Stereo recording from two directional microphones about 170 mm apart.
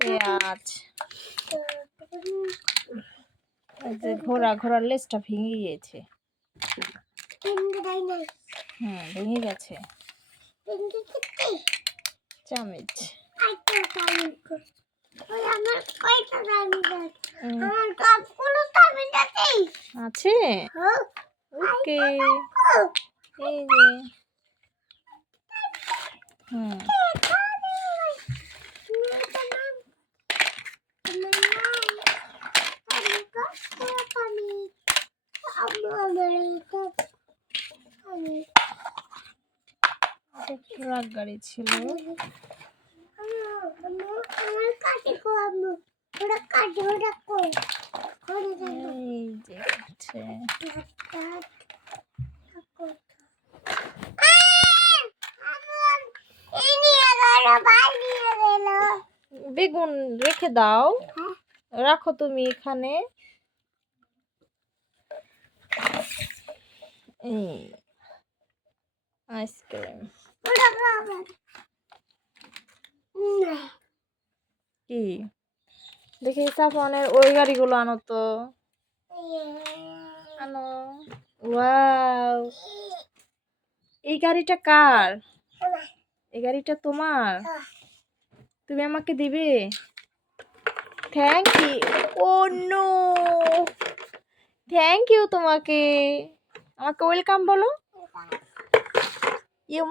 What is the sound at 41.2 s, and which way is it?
Speech, centre (ahead or behind).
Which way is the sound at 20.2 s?
5° right (ahead or behind).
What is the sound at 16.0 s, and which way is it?
Speech, 25° right (ahead or behind).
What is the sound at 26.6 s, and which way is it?
A child's voice, 25° right (ahead or behind).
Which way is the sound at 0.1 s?
Centre (ahead or behind).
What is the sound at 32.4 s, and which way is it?
Camera, centre (ahead or behind).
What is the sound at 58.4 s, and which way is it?
Child singing, 20° right (ahead or behind).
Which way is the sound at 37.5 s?
60° left (ahead or behind).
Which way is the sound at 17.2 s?
10° right (ahead or behind).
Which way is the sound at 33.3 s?
15° right (ahead or behind).